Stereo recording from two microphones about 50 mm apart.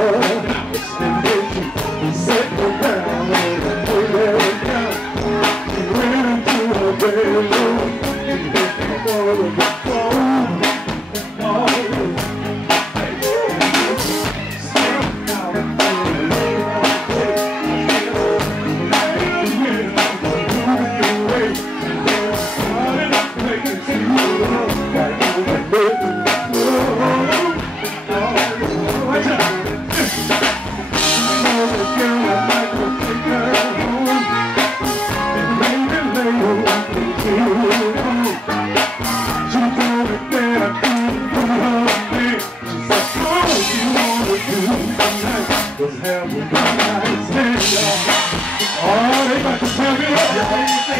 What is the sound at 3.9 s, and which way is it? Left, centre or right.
Music, centre.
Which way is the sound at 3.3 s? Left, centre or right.
Centre.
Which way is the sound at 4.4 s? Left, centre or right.
Centre.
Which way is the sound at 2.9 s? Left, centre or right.
Centre.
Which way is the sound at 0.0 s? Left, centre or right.
Centre.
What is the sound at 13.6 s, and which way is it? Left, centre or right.
Music, centre.